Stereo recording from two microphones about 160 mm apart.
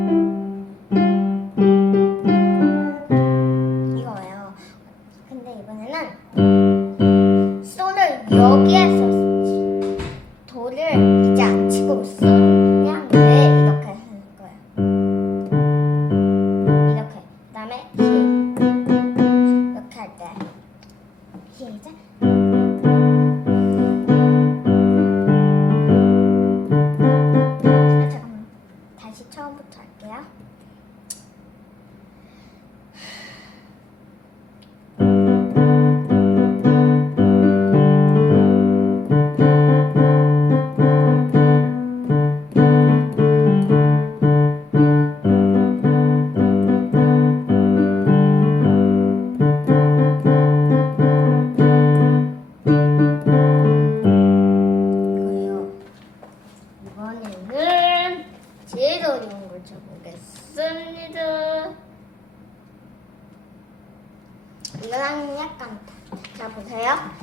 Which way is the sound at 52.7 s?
15° left (ahead or behind).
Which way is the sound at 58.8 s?
20° right (ahead or behind).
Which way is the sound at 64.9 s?
20° right (ahead or behind).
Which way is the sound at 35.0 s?
15° left (ahead or behind).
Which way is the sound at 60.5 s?
15° right (ahead or behind).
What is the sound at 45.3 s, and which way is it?
Keyboard, 15° left (ahead or behind).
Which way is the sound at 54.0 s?
15° left (ahead or behind).